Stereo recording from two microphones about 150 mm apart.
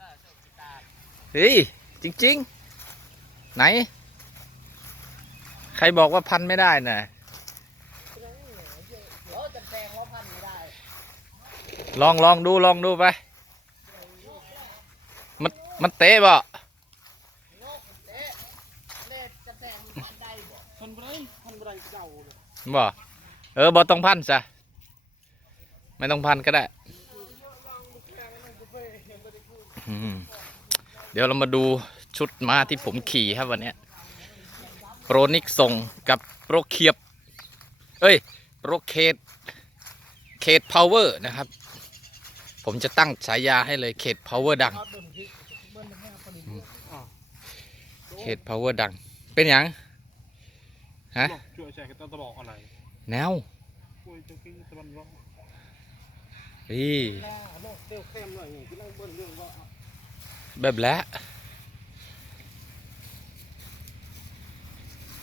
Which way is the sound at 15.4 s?
5° left (ahead or behind).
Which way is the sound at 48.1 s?
5° left (ahead or behind).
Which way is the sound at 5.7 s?
10° left (ahead or behind).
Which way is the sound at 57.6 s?
25° left (ahead or behind).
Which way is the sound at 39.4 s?
5° left (ahead or behind).